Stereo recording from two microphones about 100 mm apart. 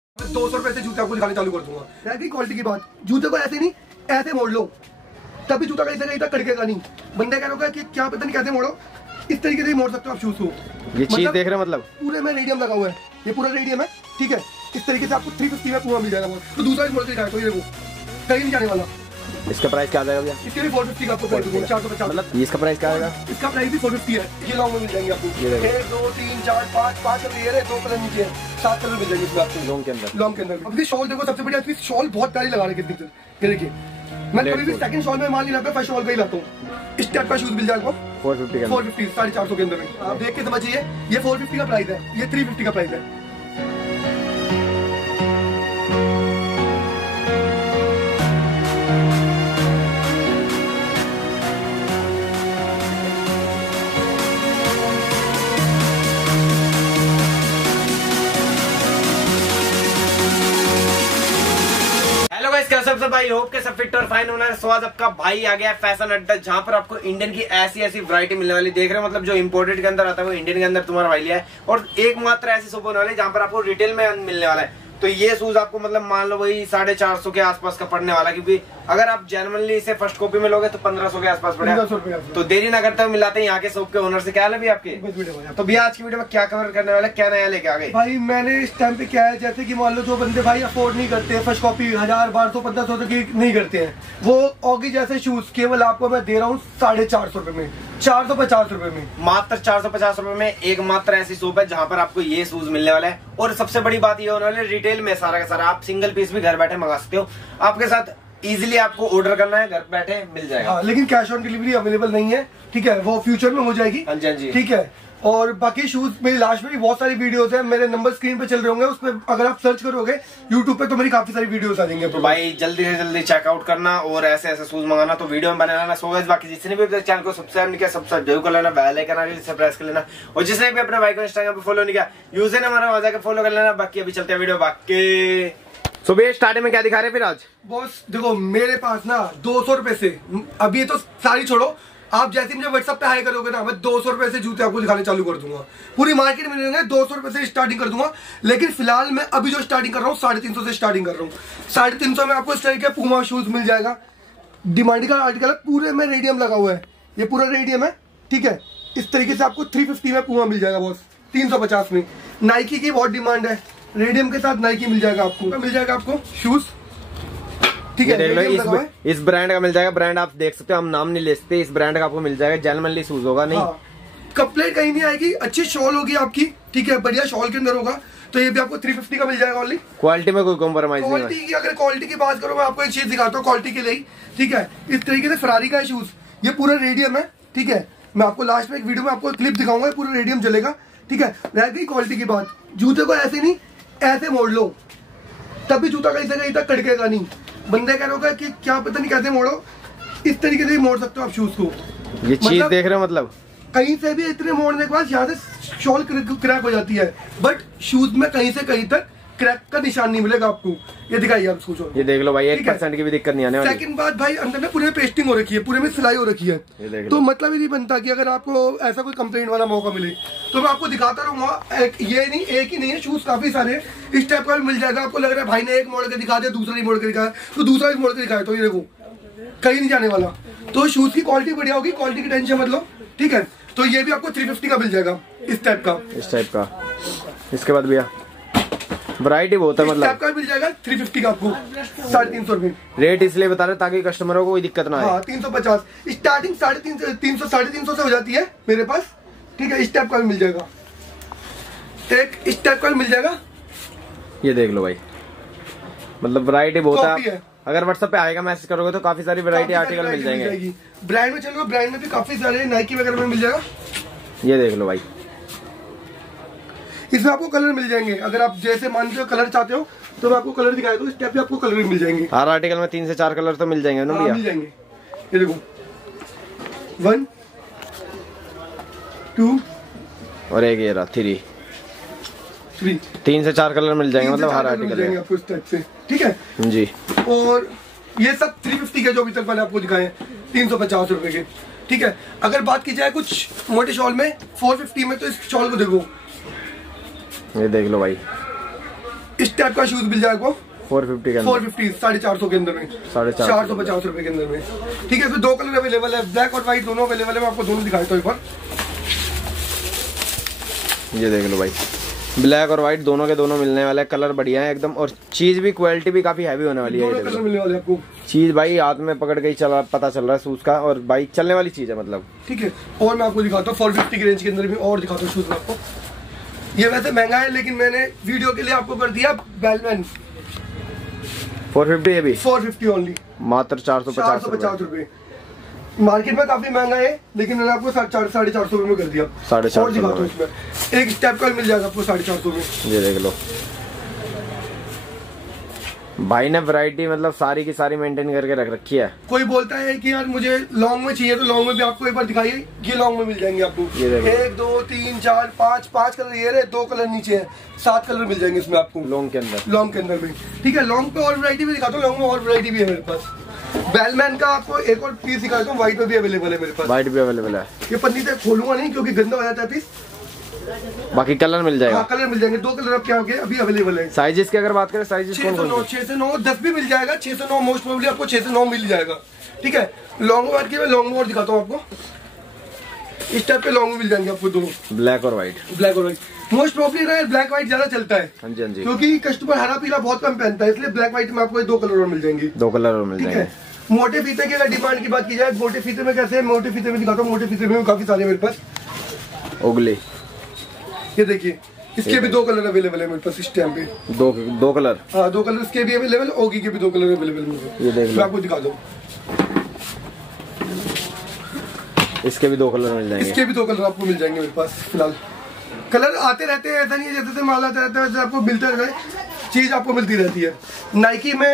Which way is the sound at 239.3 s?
25° right (ahead or behind).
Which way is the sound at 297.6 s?
30° right (ahead or behind).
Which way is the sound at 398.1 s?
Centre (ahead or behind).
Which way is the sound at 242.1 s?
15° right (ahead or behind).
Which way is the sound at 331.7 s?
20° right (ahead or behind).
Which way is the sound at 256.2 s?
20° right (ahead or behind).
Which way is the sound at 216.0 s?
35° right (ahead or behind).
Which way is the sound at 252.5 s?
15° right (ahead or behind).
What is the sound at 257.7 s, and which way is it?
Speech, 15° right (ahead or behind).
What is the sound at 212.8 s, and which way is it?
Speech, 15° right (ahead or behind).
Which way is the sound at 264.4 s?
30° right (ahead or behind).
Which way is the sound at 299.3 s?
20° right (ahead or behind).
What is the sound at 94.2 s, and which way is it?
Speech, 10° right (ahead or behind).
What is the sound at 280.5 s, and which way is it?
Speech, 5° right (ahead or behind).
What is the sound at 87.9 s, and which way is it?
Speech, 10° right (ahead or behind).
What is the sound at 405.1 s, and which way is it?
A man's voice, 5° left (ahead or behind).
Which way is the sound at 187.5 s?
35° right (ahead or behind).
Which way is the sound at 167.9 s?
35° right (ahead or behind).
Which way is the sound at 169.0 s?
15° right (ahead or behind).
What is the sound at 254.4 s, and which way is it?
Speech, 25° right (ahead or behind).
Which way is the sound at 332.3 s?
Centre (ahead or behind).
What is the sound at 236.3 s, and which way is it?
Speech, 30° right (ahead or behind).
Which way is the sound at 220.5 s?
Centre (ahead or behind).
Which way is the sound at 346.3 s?
20° right (ahead or behind).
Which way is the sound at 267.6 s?
25° right (ahead or behind).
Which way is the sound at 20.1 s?
Centre (ahead or behind).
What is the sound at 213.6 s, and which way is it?
A man's voice, centre (ahead or behind).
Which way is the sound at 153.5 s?
35° right (ahead or behind).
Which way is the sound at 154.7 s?
45° right (ahead or behind).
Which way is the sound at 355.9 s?
40° right (ahead or behind).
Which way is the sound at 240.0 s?
5° right (ahead or behind).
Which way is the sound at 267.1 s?
45° right (ahead or behind).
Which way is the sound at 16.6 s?
Centre (ahead or behind).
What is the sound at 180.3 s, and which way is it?
Speech, 25° right (ahead or behind).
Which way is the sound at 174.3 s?
5° right (ahead or behind).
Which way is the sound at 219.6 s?
15° right (ahead or behind).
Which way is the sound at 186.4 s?
35° right (ahead or behind).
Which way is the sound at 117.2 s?
10° right (ahead or behind).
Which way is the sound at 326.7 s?
Centre (ahead or behind).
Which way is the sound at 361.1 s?
Centre (ahead or behind).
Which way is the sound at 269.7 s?
30° right (ahead or behind).